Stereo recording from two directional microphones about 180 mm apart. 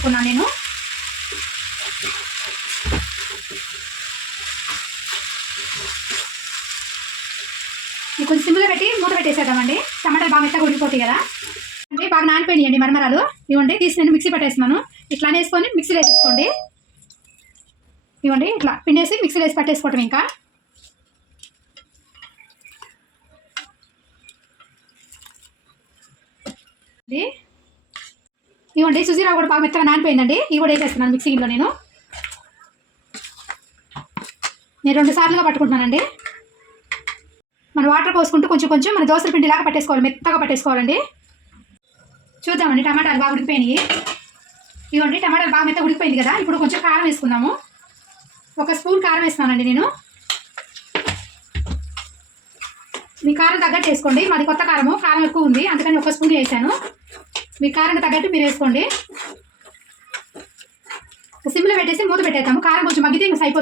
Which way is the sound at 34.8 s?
30° right (ahead or behind).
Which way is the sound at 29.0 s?
30° right (ahead or behind).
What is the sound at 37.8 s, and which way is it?
A woman's voice, 20° right (ahead or behind).